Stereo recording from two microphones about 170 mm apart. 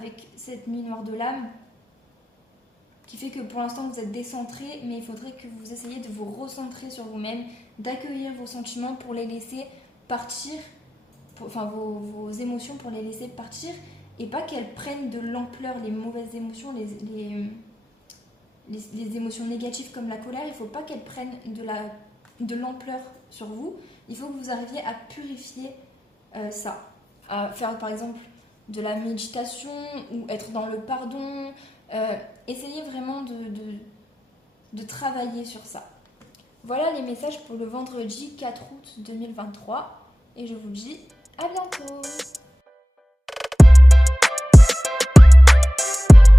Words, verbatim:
avec cette nuit noire de l'âme qui fait que pour l'instant vous êtes décentré, mais il faudrait que vous essayiez de vous recentrer sur vous-même, d'accueillir vos sentiments pour les laisser partir, pour, enfin vos, vos émotions pour les laisser partir, et pas qu'elles prennent de l'ampleur, les mauvaises émotions, les, les, les, les émotions négatives comme la colère, il ne faut pas qu'elles prennent de, la, de l'ampleur sur vous, il faut que vous arriviez à purifier euh, ça, à faire par exemple de la méditation ou être dans le pardon, euh, essayez vraiment de, de, de travailler sur ça. Voilà les messages pour le vendredi quatre août deux mille vingt-trois et je vous dis à bientôt.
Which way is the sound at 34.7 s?
30° left (ahead or behind).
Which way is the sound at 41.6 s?
Centre (ahead or behind).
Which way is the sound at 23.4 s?
30° left (ahead or behind).